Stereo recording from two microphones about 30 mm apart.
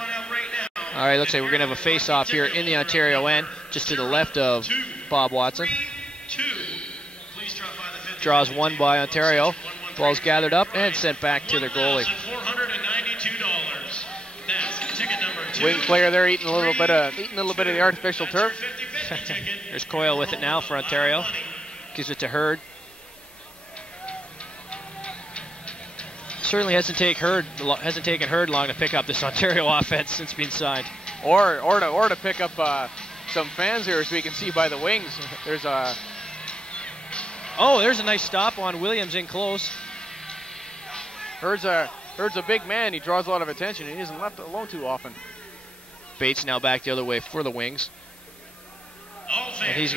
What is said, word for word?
All right, looks like we're going to have a face-off here in the Ontario end, just to the left of Bob Watson. Draws one by Ontario. Ball's gathered up and sent back to their goalie. Wing player there eating a little bit of eating a little bit of the artificial turf. There's Coyle with it now for Ontario. Gives it to Hurd. Certainly hasn't take Hurd hasn't taken Hurd long to pick up this Ontario offense since being signed, or or to or to pick up uh, some fans here, as we can see by the wings. There's a oh, there's a nice stop on Williams in close. Hurd's a Hurd's a big man. He draws a lot of attention. He isn't left alone too often. Bates now back the other way for the wings, and he's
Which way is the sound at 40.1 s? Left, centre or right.
Centre.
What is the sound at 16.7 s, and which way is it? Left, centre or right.
A man's voice, left.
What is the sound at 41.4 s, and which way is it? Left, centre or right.
Speech, left.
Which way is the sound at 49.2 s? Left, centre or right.
Left.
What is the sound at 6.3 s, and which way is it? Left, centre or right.
Music, left.